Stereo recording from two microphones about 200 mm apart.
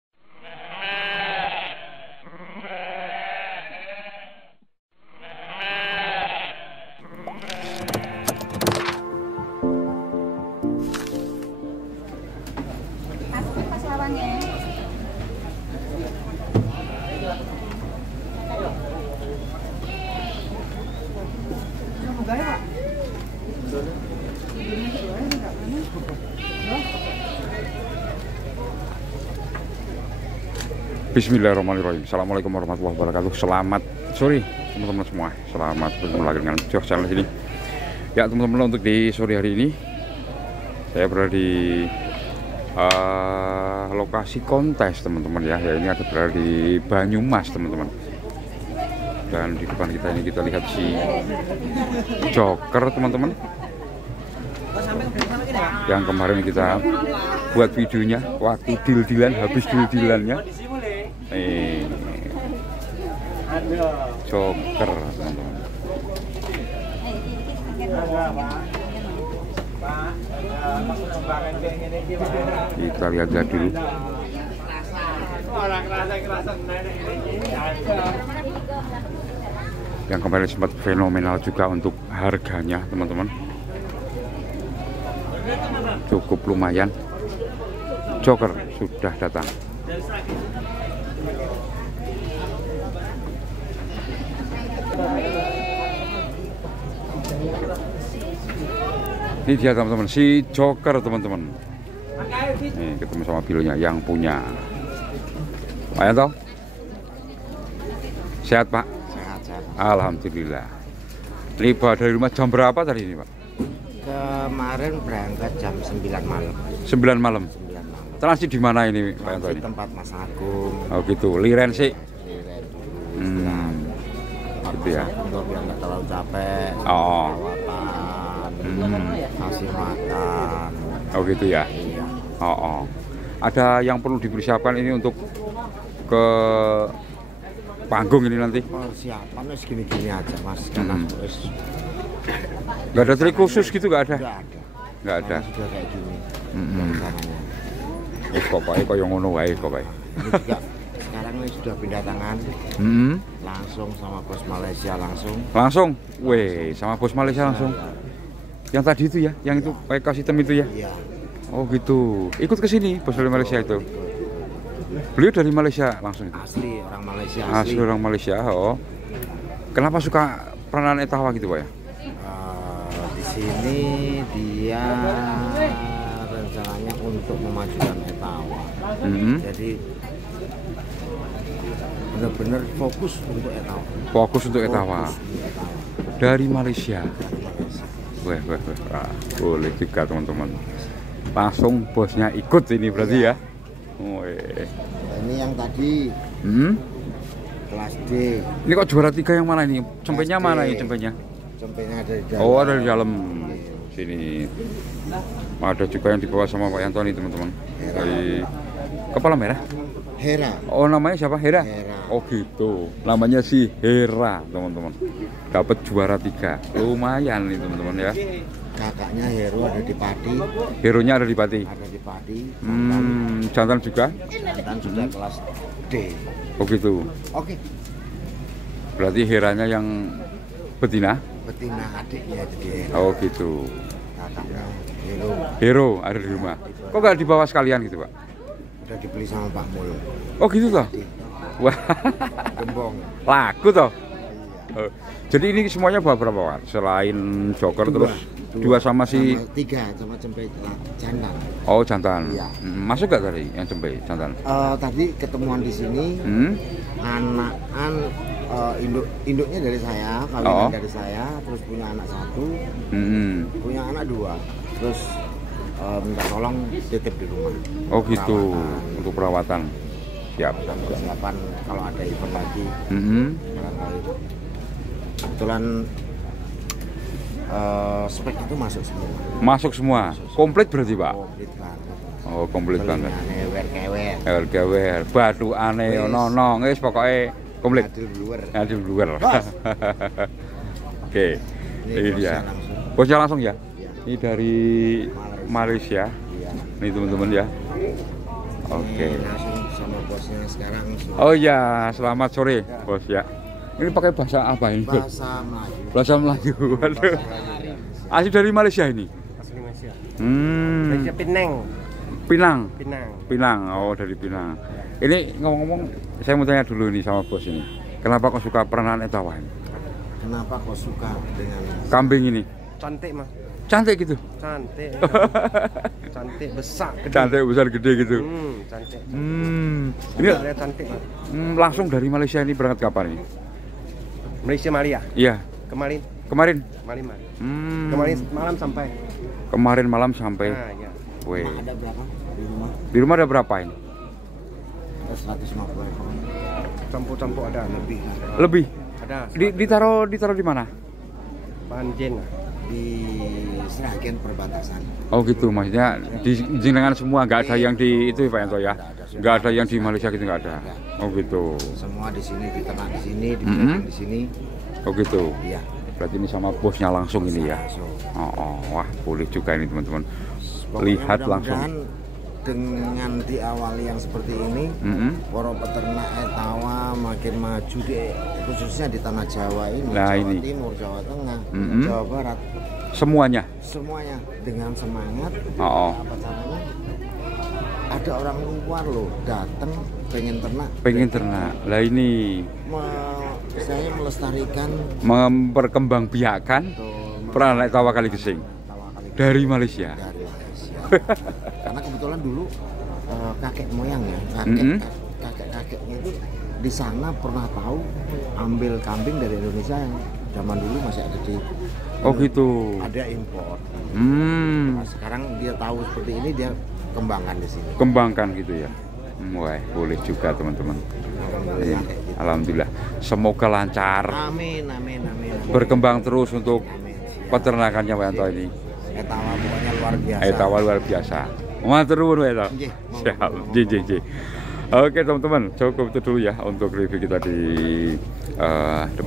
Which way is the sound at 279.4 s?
5° left (ahead or behind).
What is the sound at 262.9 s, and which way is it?
A man's voice, 5° left (ahead or behind).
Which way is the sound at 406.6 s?
15° right (ahead or behind).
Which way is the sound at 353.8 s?
40° left (ahead or behind).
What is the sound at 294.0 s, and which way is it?
Speech, 20° right (ahead or behind).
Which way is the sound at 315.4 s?
35° left (ahead or behind).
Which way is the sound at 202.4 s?
5° right (ahead or behind).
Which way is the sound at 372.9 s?
10° right (ahead or behind).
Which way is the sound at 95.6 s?
55° right (ahead or behind).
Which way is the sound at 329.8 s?
15° left (ahead or behind).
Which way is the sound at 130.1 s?
10° right (ahead or behind).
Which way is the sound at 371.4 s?
10° right (ahead or behind).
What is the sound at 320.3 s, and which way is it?
A man's voice, 15° left (ahead or behind).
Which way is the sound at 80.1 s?
5° left (ahead or behind).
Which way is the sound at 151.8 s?
10° right (ahead or behind).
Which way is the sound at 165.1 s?
Centre (ahead or behind).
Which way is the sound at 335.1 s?
5° left (ahead or behind).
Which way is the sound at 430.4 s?
Centre (ahead or behind).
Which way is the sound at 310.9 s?
10° right (ahead or behind).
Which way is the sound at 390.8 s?
5° left (ahead or behind).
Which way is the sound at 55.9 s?
Centre (ahead or behind).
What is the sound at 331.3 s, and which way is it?
Speech, 10° left (ahead or behind).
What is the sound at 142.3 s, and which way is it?
Speech, 60° left (ahead or behind).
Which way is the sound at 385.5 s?
5° left (ahead or behind).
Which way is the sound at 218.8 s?
55° right (ahead or behind).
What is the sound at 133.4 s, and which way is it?
Speech, 15° left (ahead or behind).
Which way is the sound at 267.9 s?
5° left (ahead or behind).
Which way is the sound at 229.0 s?
Centre (ahead or behind).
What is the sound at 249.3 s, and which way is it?
A man's voice, 65° right (ahead or behind).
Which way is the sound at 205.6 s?
5° left (ahead or behind).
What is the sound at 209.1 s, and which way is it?
Speech, 5° right (ahead or behind).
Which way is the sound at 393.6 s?
25° right (ahead or behind).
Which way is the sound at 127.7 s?
10° right (ahead or behind).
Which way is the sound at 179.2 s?
Centre (ahead or behind).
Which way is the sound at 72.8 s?
15° left (ahead or behind).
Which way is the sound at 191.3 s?
10° left (ahead or behind).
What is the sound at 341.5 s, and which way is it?
Speech, 35° left (ahead or behind).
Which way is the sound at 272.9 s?
5° left (ahead or behind).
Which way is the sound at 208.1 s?
Centre (ahead or behind).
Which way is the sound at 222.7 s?
10° left (ahead or behind).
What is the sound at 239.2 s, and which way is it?
Speech, 20° right (ahead or behind).